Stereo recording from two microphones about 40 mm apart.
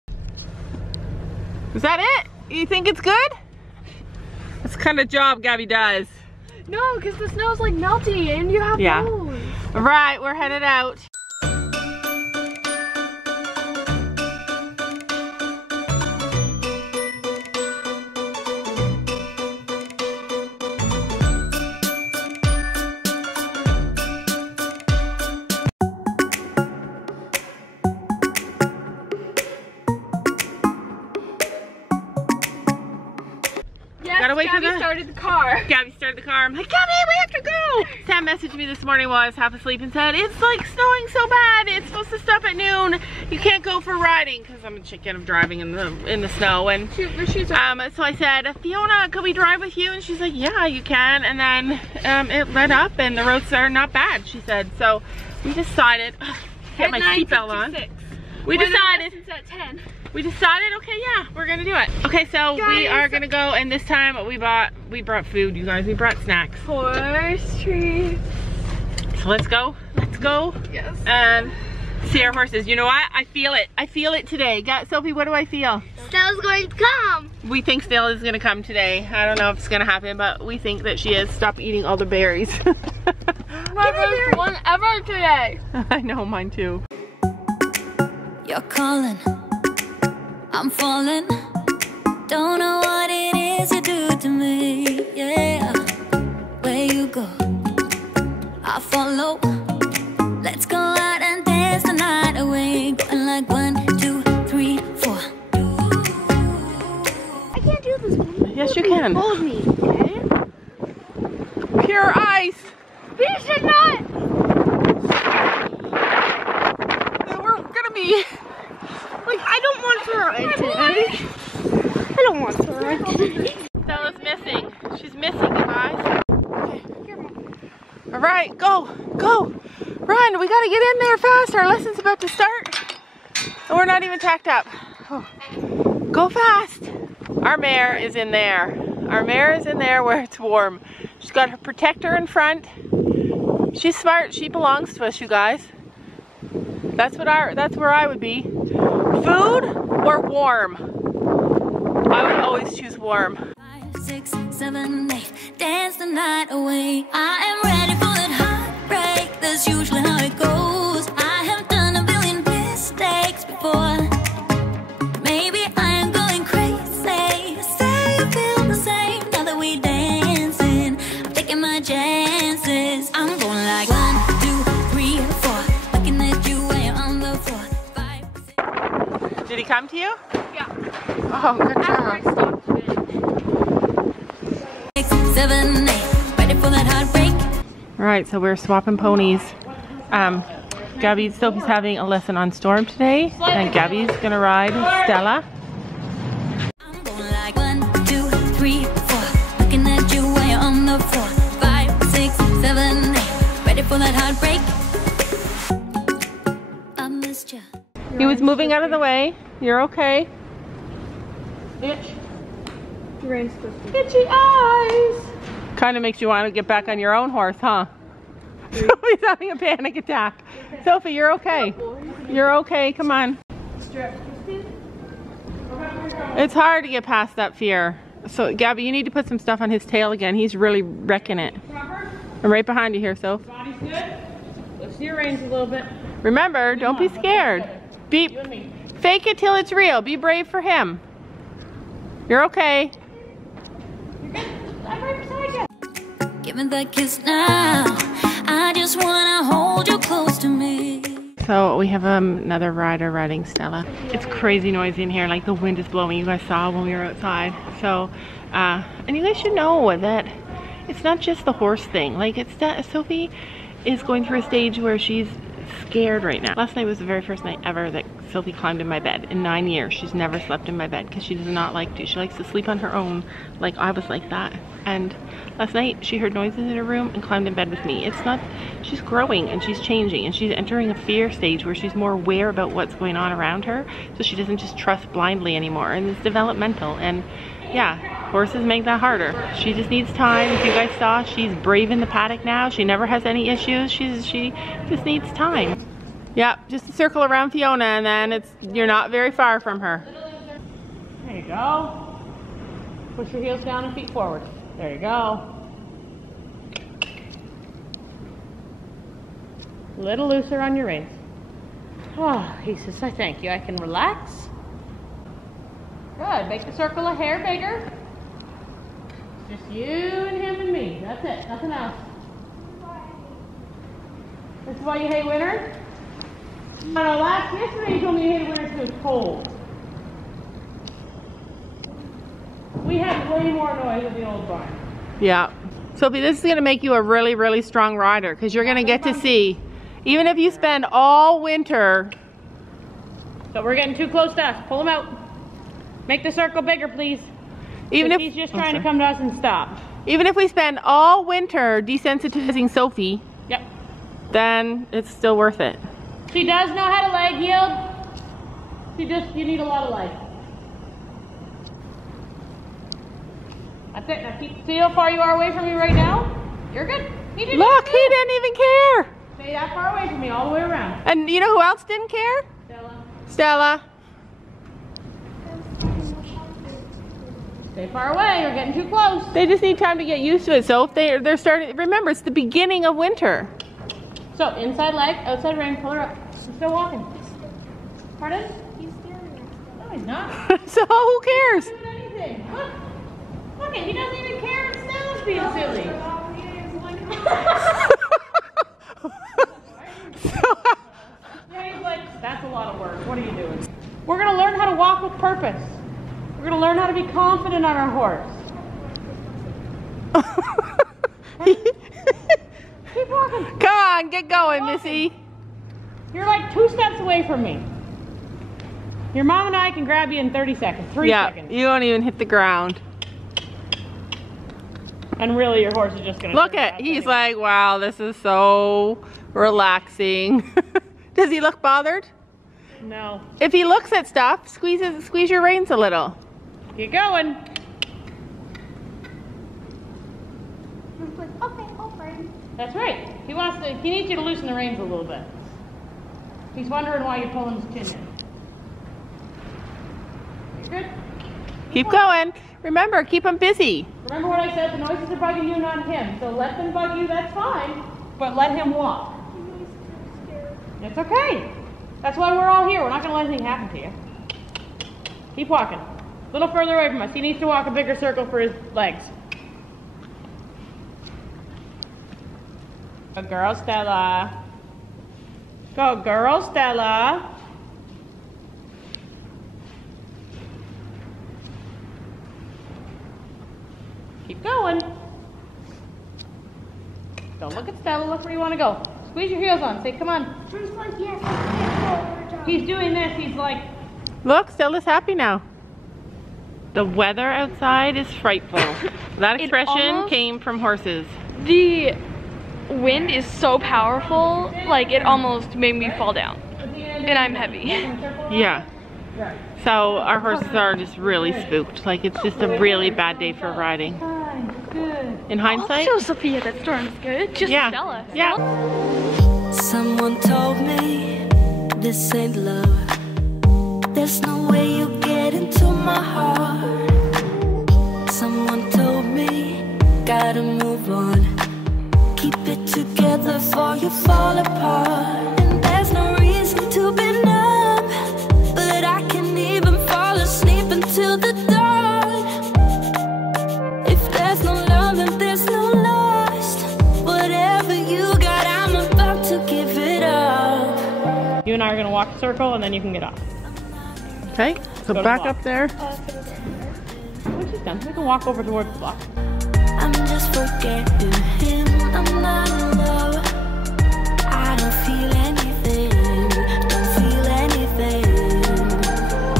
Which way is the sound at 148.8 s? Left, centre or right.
Right.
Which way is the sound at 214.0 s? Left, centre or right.
Right.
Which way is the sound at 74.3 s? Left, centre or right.
Right.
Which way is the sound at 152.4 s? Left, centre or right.
Centre.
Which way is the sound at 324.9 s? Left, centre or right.
Centre.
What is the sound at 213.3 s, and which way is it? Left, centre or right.
A woman's voice, centre.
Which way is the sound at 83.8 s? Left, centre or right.
Centre.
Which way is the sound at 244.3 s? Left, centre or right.
Centre.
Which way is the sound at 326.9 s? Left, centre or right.
Centre.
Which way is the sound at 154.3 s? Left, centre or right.
Centre.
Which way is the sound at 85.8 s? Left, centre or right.
Right.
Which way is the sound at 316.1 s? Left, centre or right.
Left.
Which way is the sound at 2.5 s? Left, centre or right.
Centre.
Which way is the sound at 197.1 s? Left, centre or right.
Centre.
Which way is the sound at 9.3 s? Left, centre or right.
Centre.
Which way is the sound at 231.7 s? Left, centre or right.
Centre.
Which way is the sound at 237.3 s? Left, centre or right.
Centre.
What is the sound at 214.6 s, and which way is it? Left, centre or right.
Child singing, right.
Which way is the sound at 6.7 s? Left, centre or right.
Right.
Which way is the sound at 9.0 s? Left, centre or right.
Centre.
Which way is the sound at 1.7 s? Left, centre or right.
Centre.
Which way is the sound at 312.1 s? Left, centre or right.
Right.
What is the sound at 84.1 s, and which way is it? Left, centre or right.
Speech, right.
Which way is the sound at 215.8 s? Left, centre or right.
Left.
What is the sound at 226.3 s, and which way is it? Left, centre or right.
A woman's voice, centre.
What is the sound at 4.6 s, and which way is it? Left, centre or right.
Speech, centre.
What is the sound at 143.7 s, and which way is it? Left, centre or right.
Speech, right.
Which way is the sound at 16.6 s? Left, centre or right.
Centre.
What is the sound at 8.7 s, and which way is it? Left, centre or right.
Speech, centre.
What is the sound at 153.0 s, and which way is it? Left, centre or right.
Speech, centre.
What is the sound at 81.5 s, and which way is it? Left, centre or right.
Speech, right.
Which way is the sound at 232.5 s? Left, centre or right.
Left.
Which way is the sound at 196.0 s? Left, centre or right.
Left.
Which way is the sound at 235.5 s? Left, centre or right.
Left.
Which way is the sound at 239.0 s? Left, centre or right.
Centre.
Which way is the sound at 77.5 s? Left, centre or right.
Centre.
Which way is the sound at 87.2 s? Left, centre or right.
Centre.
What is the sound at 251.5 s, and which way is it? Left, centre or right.
A woman's voice, centre.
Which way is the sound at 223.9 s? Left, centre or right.
Centre.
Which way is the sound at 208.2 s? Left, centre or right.
Left.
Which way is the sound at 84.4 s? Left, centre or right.
Centre.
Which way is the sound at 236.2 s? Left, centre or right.
Centre.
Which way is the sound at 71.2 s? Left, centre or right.
Centre.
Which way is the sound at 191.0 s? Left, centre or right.
Centre.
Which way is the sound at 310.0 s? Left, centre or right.
Right.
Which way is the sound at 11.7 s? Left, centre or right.
Centre.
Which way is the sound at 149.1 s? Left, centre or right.
Right.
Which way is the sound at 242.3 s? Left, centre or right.
Centre.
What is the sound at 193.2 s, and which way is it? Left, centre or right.
A woman's voice, left.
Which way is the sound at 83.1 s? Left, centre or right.
Right.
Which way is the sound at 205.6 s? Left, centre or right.
Centre.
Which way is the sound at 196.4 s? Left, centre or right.
Left.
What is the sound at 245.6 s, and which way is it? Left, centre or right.
Music, centre.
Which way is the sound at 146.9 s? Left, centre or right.
Centre.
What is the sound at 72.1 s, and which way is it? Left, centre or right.
Speech, centre.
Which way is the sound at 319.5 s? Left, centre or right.
Centre.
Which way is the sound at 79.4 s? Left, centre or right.
Centre.